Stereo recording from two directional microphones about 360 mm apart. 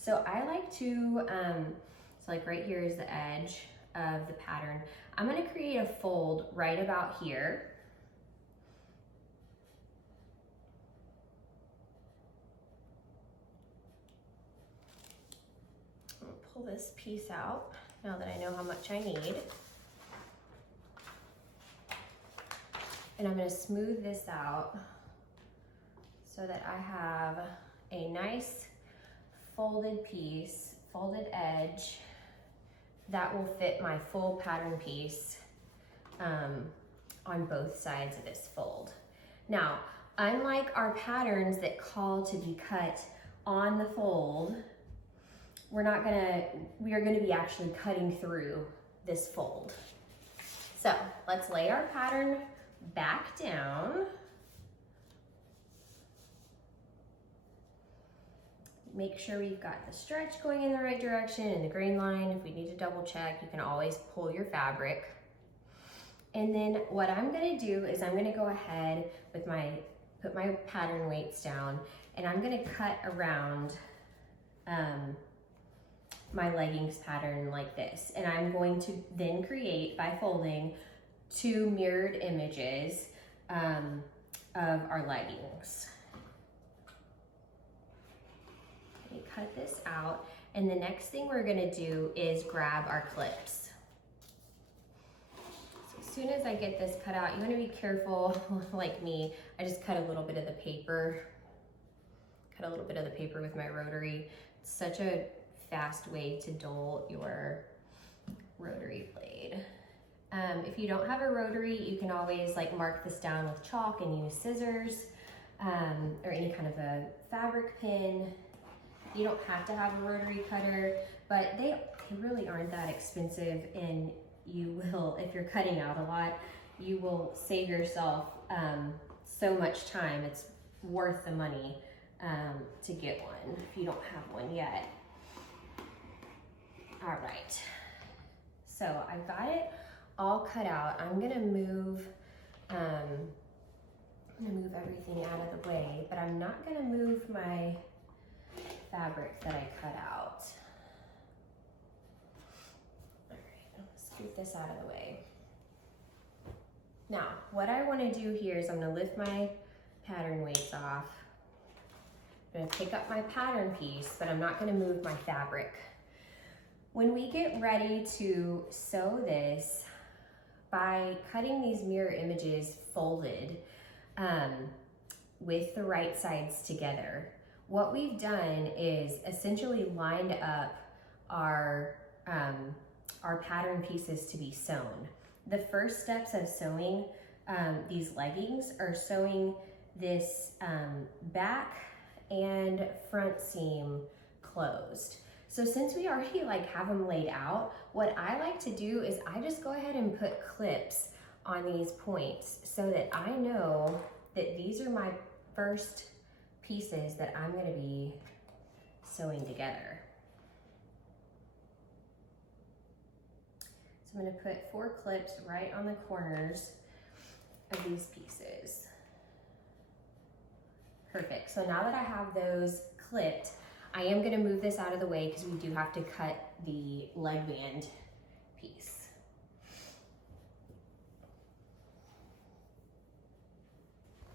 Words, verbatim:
So I like to, um, so like right here is the edge of the pattern. I'm gonna create a fold right about here. I'll pull this piece out now that I know how much I need. And I'm gonna smooth this out so that I have a nice folded piece, folded edge that will fit my full pattern piece um, on both sides of this fold. Now, unlike our patterns that call to be cut on the fold, we're not gonna, we are gonna be actually cutting through this fold. So let's lay our pattern back down. Make sure we've got the stretch going in the right direction and the grain line. If we need to double check, you can always pull your fabric. And then what I'm gonna do is I'm gonna go ahead with my, put my pattern weights down, and I'm gonna cut around um, my leggings pattern like this. And I'm going to then create, by folding, two mirrored images um, of our leggings. Cut this out, and the next thing we're gonna do is grab our clips. So as soon as I get this cut out, you wanna be careful, like me, I just cut a little bit of the paper, cut a little bit of the paper with my rotary. It's such a fast way to dull your rotary blade. Um, if you don't have a rotary, you can always like mark this down with chalk and use scissors um, or any kind of a fabric pin. You don't have to have a rotary cutter, but they, they really aren't that expensive, and you will, if you're cutting out a lot, you will save yourself um, so much time. It's worth the money um, to get one if you don't have one yet. All right, so I've got it all cut out. I'm gonna move, um, I'm gonna move everything out of the way, but I'm not gonna move my fabric that I cut out. All right, I'm gonna scoot this out of the way. Now, what I wanna do here is I'm gonna lift my pattern weights off. I'm gonna pick up my pattern piece, but I'm not gonna move my fabric. When we get ready to sew this, by cutting these mirror images folded um, with the right sides together, what we've done is essentially lined up our, um, our pattern pieces to be sewn. The first steps of sewing um, these leggings are sewing this um, back and front seam closed. So since we already like have them laid out, what I like to do is I just go ahead and put clips on these points so that I know that these are my first pieces that I'm gonna be sewing together. So I'm gonna put four clips right on the corners of these pieces. Perfect, so now that I have those clipped, I am gonna move this out of the way because we do have to cut the leg band piece.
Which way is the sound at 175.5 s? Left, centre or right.
Centre.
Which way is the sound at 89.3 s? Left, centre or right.
Centre.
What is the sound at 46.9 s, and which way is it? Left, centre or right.
A woman's voice, centre.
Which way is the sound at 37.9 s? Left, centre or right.
Centre.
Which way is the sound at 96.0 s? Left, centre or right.
Centre.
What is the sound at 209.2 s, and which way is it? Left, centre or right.
A woman's voice, centre.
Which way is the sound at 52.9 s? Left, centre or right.
Centre.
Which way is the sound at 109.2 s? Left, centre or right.
Centre.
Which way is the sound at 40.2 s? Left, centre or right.
Centre.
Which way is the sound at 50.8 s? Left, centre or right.
Centre.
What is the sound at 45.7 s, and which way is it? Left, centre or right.
A woman's voice, centre.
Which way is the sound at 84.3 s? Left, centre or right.
Centre.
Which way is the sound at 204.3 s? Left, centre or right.
Centre.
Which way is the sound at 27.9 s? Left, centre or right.
Centre.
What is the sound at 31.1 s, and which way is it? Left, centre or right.
A woman's voice, centre.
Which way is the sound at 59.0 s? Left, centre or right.
Centre.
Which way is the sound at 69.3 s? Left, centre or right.
Centre.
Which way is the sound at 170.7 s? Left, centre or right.
Centre.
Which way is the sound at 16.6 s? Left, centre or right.
Centre.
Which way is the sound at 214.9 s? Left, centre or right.
Centre.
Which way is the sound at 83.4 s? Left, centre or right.
Centre.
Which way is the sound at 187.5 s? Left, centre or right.
Centre.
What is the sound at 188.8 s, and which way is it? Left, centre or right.
A woman's voice, centre.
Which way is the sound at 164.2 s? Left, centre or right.
Centre.